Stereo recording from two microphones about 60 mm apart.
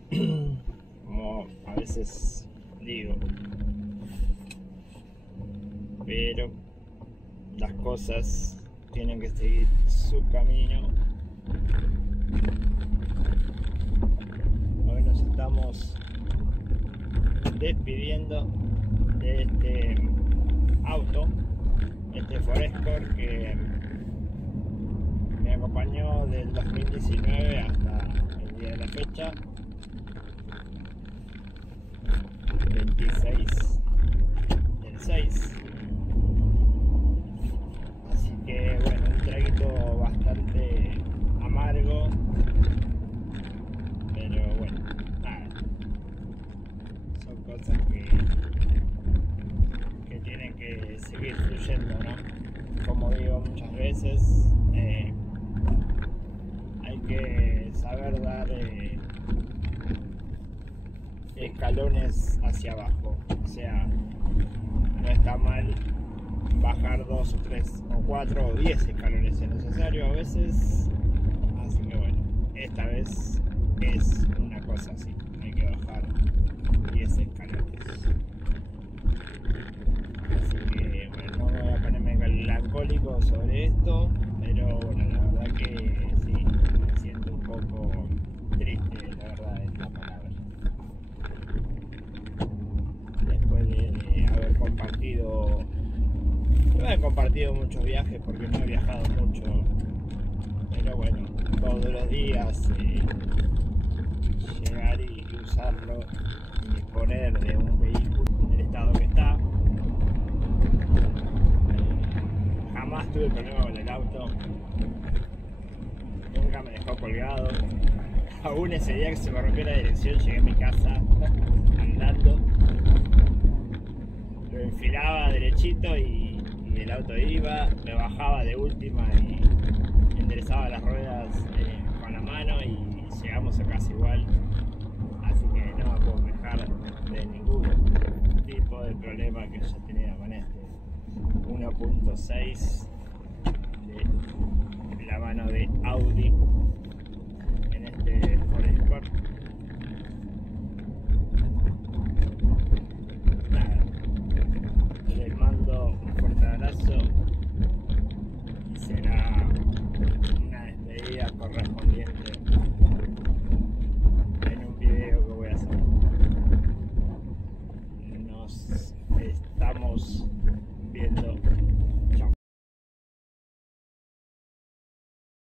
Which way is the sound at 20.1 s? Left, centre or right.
Centre.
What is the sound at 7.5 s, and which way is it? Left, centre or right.
Speech, centre.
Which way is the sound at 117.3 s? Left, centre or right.
Right.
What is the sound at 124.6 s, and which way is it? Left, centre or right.
Speech, centre.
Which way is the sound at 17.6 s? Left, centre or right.
Centre.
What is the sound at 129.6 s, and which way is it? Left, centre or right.
Vehicle, right.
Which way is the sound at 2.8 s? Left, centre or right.
Centre.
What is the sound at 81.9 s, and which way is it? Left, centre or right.
Vehicle, centre.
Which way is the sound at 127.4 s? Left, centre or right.
Right.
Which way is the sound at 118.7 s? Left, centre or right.
Centre.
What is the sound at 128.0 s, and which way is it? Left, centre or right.
Speech, centre.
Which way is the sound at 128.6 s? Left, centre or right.
Right.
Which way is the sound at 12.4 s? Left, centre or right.
Right.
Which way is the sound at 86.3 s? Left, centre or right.
Right.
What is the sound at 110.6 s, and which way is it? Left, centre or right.
Vehicle, right.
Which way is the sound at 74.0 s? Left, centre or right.
Right.